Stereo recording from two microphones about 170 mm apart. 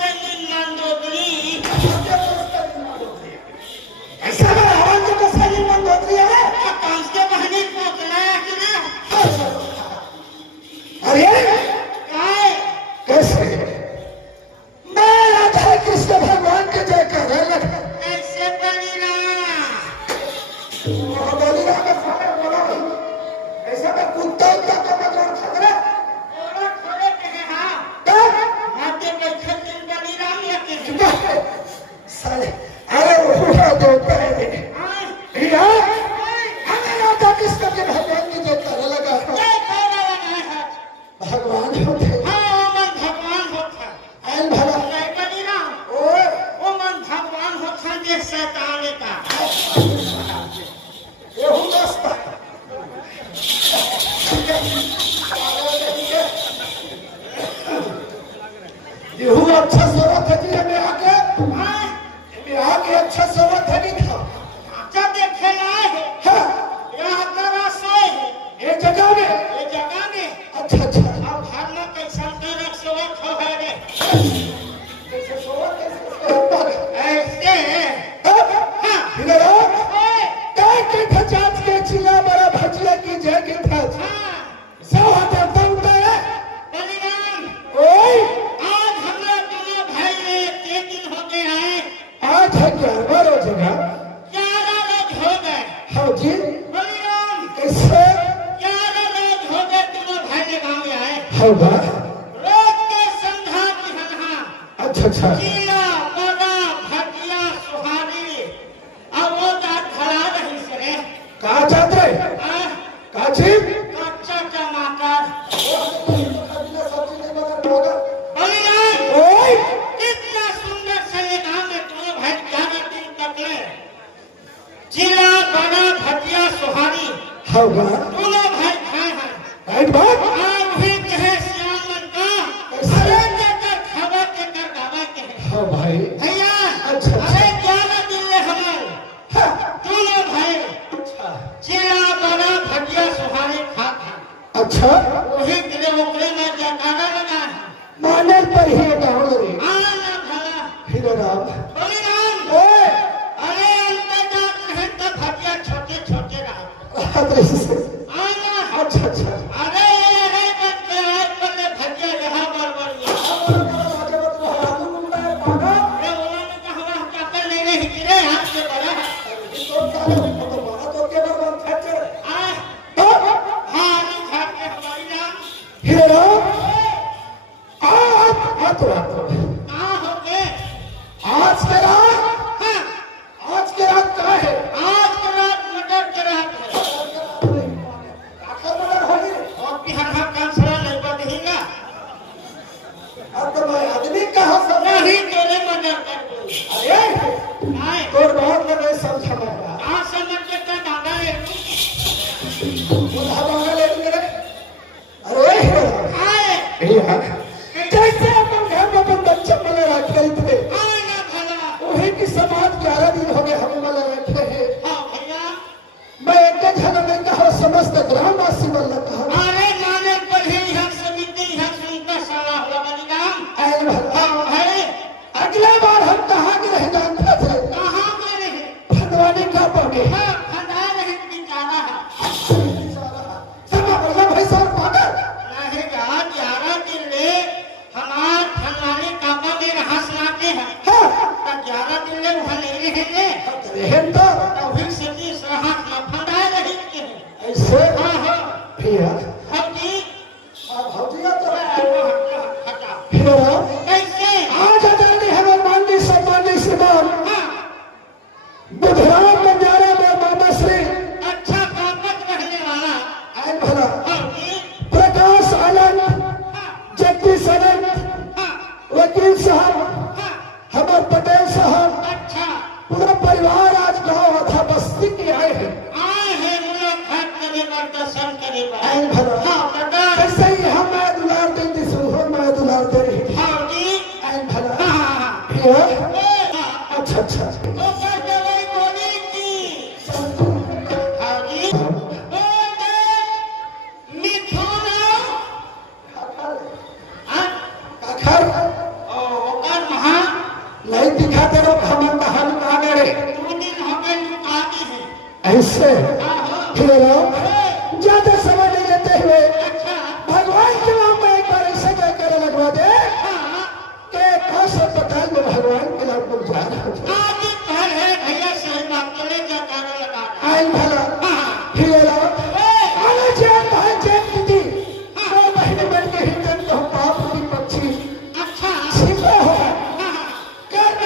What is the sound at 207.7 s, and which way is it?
Music, 40° left (ahead or behind).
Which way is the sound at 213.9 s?
30° left (ahead or behind).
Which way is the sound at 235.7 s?
30° left (ahead or behind).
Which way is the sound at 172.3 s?
40° left (ahead or behind).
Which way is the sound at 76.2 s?
45° left (ahead or behind).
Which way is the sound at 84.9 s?
35° left (ahead or behind).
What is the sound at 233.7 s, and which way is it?
Music, 30° left (ahead or behind).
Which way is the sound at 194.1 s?
40° left (ahead or behind).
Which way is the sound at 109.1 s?
35° left (ahead or behind).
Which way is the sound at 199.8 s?
45° left (ahead or behind).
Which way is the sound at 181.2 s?
35° left (ahead or behind).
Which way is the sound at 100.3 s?
35° left (ahead or behind).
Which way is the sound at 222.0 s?
35° left (ahead or behind).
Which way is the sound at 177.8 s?
40° left (ahead or behind).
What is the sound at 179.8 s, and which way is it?
Music, 35° left (ahead or behind).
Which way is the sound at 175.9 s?
40° left (ahead or behind).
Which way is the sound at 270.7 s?
35° left (ahead or behind).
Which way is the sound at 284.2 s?
35° left (ahead or behind).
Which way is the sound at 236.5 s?
30° left (ahead or behind).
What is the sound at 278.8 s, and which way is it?
Music, 35° left (ahead or behind).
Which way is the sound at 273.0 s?
35° left (ahead or behind).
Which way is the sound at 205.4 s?
40° left (ahead or behind).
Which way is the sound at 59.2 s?
45° left (ahead or behind).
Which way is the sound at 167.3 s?
35° left (ahead or behind).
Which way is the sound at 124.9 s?
40° left (ahead or behind).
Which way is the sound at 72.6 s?
45° left (ahead or behind).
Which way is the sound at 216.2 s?
30° left (ahead or behind).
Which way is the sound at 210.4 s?
35° left (ahead or behind).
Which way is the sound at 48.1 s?
50° left (ahead or behind).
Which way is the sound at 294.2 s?
35° left (ahead or behind).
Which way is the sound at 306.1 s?
35° left (ahead or behind).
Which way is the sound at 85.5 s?
45° left (ahead or behind).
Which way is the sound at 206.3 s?
25° left (ahead or behind).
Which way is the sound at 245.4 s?
35° left (ahead or behind).